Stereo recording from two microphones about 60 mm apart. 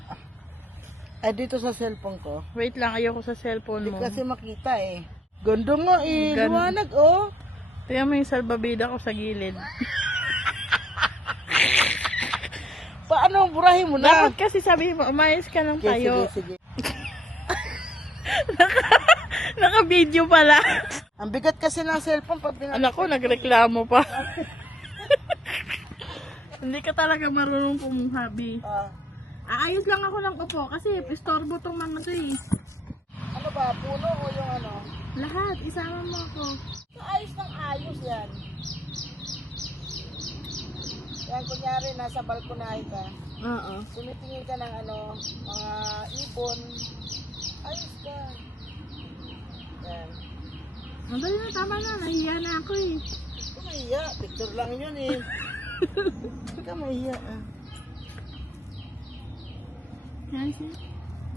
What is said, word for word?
Ay, dito sa cellphone ko. Wait lang, ayoko sa cellphone mo. Hindi kasi makita eh. Ganda nga eh. Ganda. Liwanag oh. Tingnan mo yung salbabida ko sa gilid. Paano, burahin mo na? Dapat kasi sabi mo, umayos ka lang okay, tayo. Sige, sige. Naka, naka-video pala. Ang bigat kasi ng cellphone. Anak ko, nagreklamo pa. Hindi ka talaga marunong kumuha, B. Ah. Aayos lang ako ng upo kasi istorbo tong mga to eh. Ano ba? Puno o yung ano? Lahat. Isama mo ako. Ayos ng ayos yan. Yan, kunyari, nasa balkonahe ka. Oo. Tumitingin ka ng ano, mga ibon. Ayos ka. Yan. Madali na, tama na. Nahiya na ako eh. Ito mahiya. Picture lang yun eh. Hindi ka mahiya ah. Yan siya.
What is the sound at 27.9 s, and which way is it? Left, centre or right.
A woman's voice, left.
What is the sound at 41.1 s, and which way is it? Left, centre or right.
Speech, centre.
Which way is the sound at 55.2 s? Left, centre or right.
Left.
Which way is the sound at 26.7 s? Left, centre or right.
Left.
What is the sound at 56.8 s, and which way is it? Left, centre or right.
Speech, centre.